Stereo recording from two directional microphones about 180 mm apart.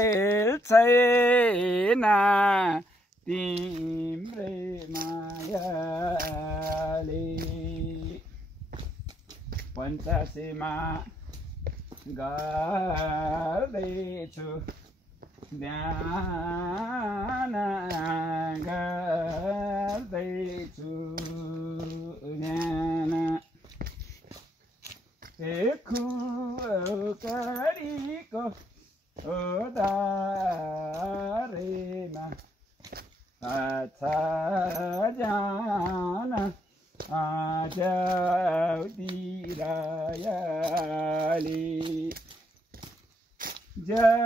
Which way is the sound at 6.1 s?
55° right (ahead or behind).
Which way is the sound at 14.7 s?
55° right (ahead or behind).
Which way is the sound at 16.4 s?
5° left (ahead or behind).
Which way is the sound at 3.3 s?
5° left (ahead or behind).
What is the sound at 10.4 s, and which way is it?
Male singing, 10° left (ahead or behind).